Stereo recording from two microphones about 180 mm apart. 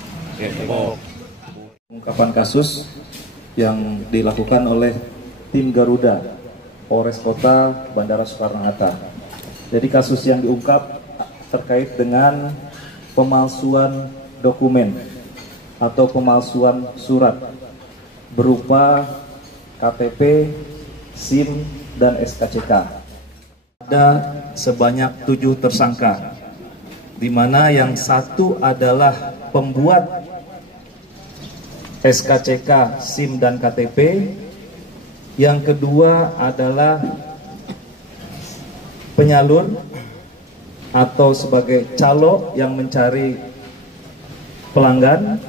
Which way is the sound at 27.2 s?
55° left (ahead or behind).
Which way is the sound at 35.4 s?
50° left (ahead or behind).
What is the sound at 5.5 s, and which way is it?
A man's voice, 50° left (ahead or behind).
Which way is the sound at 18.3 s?
60° left (ahead or behind).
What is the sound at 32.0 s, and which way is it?
A man's voice, 50° left (ahead or behind).